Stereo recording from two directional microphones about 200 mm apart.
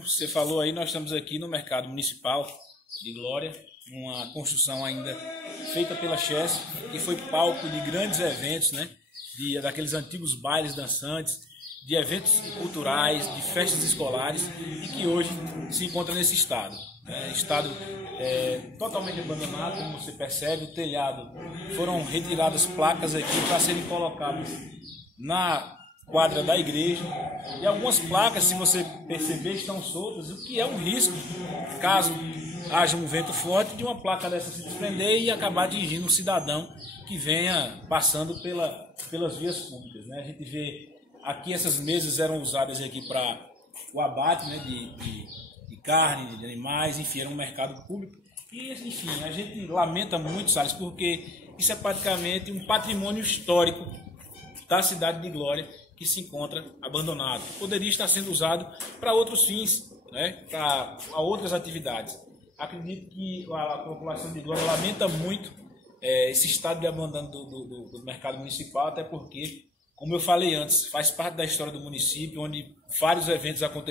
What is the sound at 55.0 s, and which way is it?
A man's voice, 5° left (ahead or behind).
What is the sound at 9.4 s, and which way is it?
A man's voice, 10° right (ahead or behind).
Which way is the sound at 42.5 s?
30° right (ahead or behind).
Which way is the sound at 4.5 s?
15° right (ahead or behind).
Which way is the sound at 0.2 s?
Centre (ahead or behind).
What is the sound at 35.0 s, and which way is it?
A man's voice, 25° right (ahead or behind).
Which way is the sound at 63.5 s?
Centre (ahead or behind).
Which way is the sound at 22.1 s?
20° right (ahead or behind).